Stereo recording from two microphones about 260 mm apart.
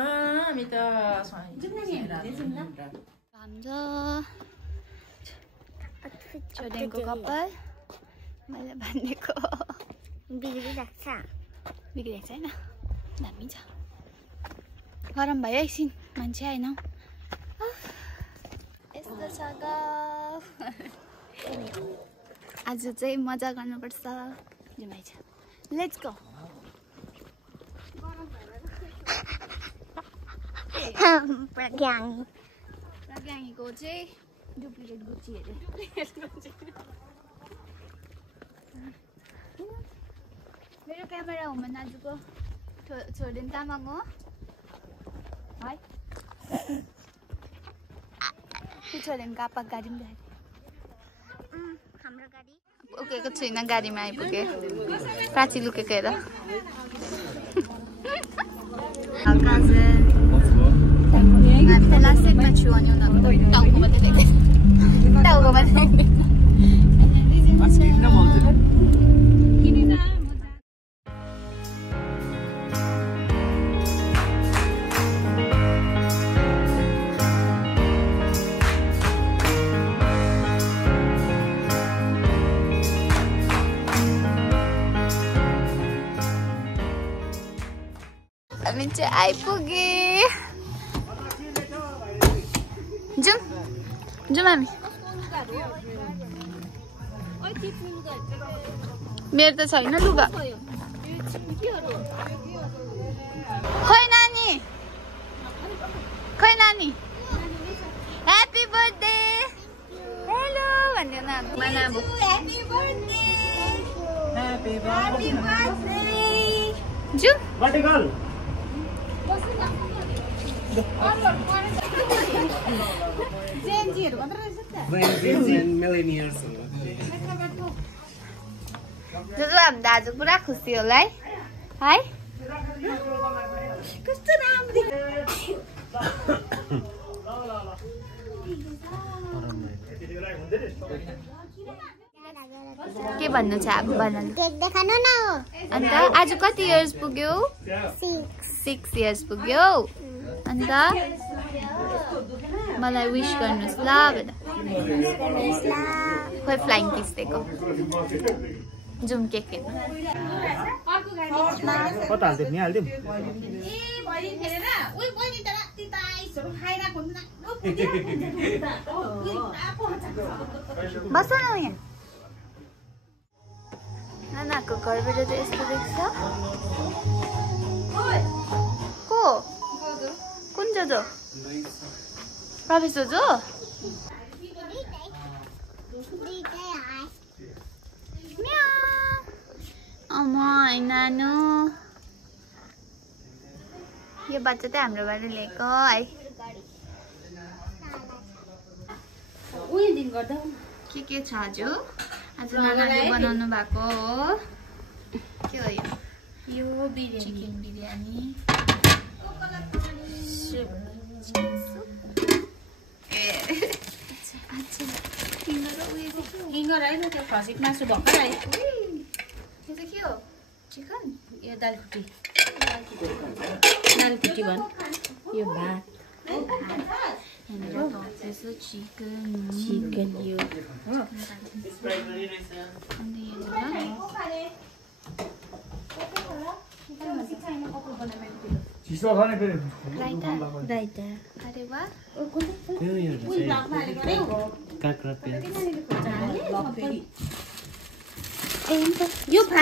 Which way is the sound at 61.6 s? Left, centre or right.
Centre.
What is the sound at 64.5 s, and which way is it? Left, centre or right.
Music, centre.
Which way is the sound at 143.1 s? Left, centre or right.
Centre.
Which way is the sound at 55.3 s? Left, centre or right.
Centre.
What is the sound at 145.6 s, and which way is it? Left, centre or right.
A woman's voice, centre.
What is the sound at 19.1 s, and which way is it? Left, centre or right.
Speech, centre.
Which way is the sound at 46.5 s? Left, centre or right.
Centre.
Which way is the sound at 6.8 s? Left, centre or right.
Centre.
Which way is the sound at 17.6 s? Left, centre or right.
Centre.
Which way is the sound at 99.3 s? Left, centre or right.
Centre.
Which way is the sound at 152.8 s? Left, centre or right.
Centre.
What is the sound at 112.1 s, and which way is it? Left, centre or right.
A child's voice, centre.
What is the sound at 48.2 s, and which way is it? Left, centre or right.
Duck, centre.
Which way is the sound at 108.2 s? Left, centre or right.
Centre.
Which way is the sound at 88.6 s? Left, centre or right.
Centre.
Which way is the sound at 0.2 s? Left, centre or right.
Left.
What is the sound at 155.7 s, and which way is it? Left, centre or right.
A woman's voice, centre.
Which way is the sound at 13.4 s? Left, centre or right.
Centre.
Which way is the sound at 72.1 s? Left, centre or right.
Centre.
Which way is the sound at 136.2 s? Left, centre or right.
Right.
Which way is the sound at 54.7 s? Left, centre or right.
Right.